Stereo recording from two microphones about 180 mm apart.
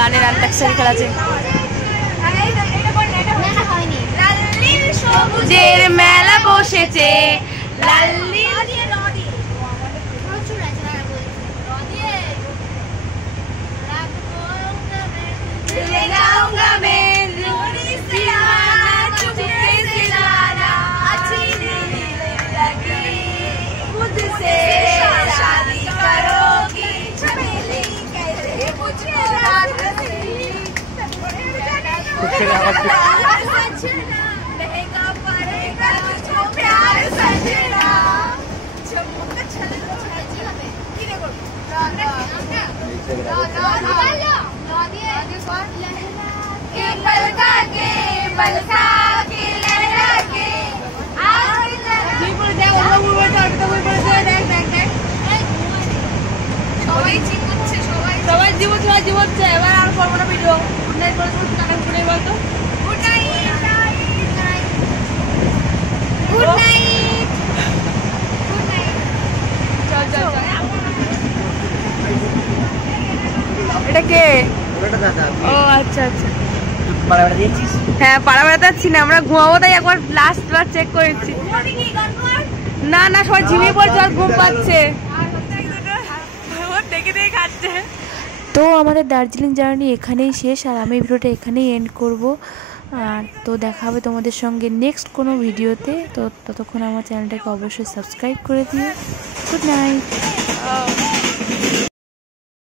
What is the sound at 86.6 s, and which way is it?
Vehicle, 10° right (ahead or behind).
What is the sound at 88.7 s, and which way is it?
A woman's voice, 70° right (ahead or behind).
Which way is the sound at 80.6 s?
15° right (ahead or behind).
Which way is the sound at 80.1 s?
Centre (ahead or behind).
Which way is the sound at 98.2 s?
75° right (ahead or behind).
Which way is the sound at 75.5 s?
40° left (ahead or behind).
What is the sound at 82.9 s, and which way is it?
Speech, 10° right (ahead or behind).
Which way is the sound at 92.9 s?
65° right (ahead or behind).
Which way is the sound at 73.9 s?
15° left (ahead or behind).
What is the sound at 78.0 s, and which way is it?
Speech, 5° left (ahead or behind).